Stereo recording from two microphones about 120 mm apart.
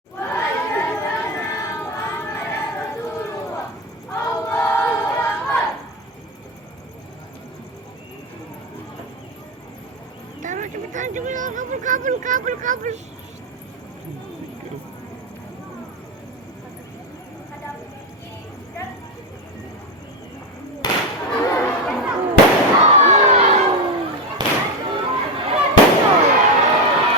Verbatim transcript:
Cepetan, cepetan, kabul, kabul, kabul, kabul.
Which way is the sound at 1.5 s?
20° left (ahead or behind).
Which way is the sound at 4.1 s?
15° left (ahead or behind).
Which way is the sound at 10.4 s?
90° right.